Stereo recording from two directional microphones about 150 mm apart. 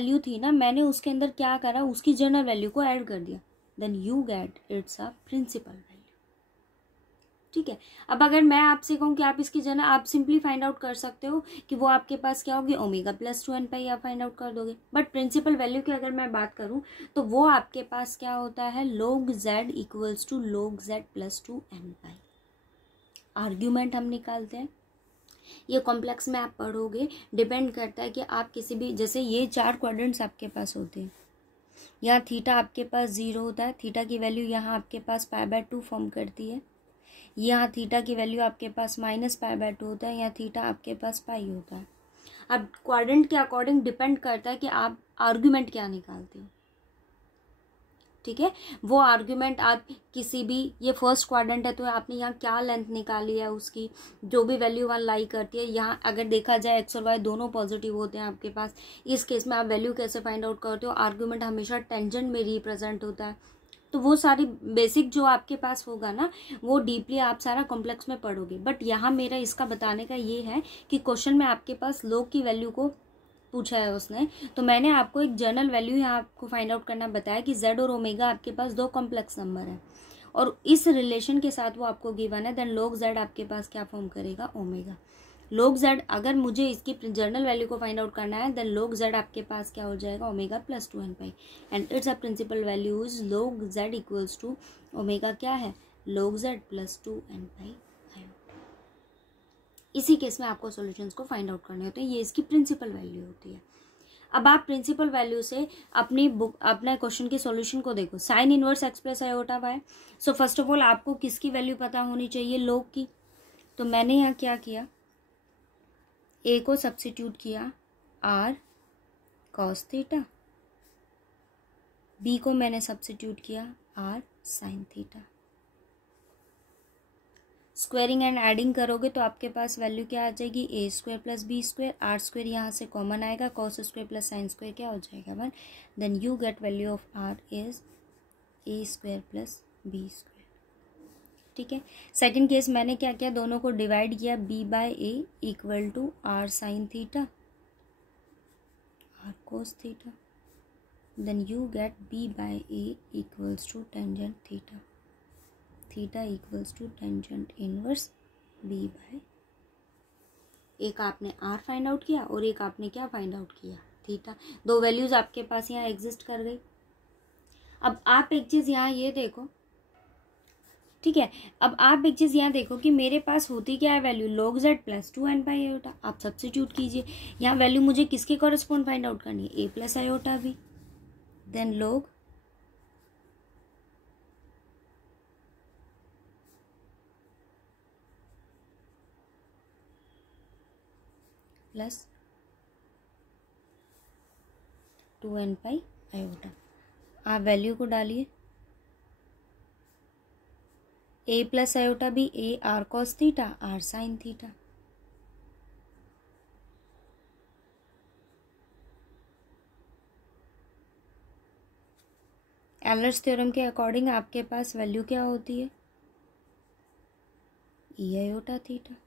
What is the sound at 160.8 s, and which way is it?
Speech, 35° left (ahead or behind).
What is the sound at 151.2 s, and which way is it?
Speech, 60° left (ahead or behind).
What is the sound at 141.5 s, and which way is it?
Speech, 50° left (ahead or behind).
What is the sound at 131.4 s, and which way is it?
Speech, 60° left (ahead or behind).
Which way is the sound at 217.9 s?
55° left (ahead or behind).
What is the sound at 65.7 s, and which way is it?
A woman's voice, 35° left (ahead or behind).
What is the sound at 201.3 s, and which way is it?
Speech, 60° left (ahead or behind).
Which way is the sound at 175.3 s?
55° left (ahead or behind).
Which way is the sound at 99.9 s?
40° left (ahead or behind).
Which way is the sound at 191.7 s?
60° left (ahead or behind).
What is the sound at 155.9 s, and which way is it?
Speech, 60° left (ahead or behind).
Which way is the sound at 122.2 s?
60° left (ahead or behind).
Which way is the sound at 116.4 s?
65° left (ahead or behind).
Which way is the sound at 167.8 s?
45° left (ahead or behind).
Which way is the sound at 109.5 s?
40° left (ahead or behind).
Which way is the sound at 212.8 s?
55° left (ahead or behind).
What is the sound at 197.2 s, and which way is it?
Speech, 60° left (ahead or behind).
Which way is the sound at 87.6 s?
40° left (ahead or behind).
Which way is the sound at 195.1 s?
45° left (ahead or behind).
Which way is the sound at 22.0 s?
40° left (ahead or behind).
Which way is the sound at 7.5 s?
40° left (ahead or behind).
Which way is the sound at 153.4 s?
60° left (ahead or behind).